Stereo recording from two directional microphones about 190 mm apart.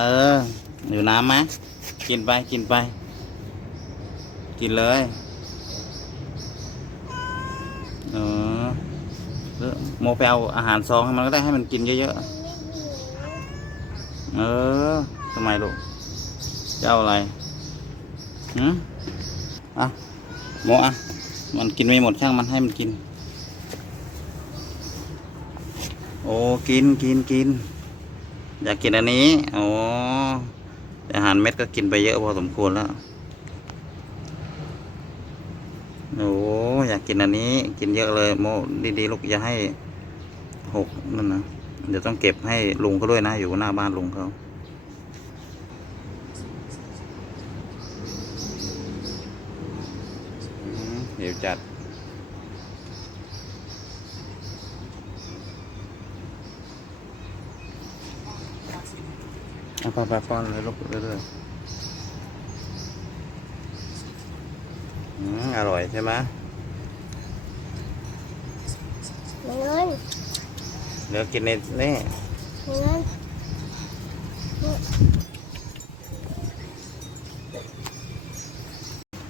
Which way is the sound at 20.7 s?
35° left (ahead or behind).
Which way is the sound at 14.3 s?
25° left (ahead or behind).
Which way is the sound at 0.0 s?
25° left (ahead or behind).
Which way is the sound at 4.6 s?
25° left (ahead or behind).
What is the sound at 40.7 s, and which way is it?
Speech, 15° left (ahead or behind).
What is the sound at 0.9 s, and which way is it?
Speech, 30° left (ahead or behind).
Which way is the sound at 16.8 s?
25° left (ahead or behind).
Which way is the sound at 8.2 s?
30° left (ahead or behind).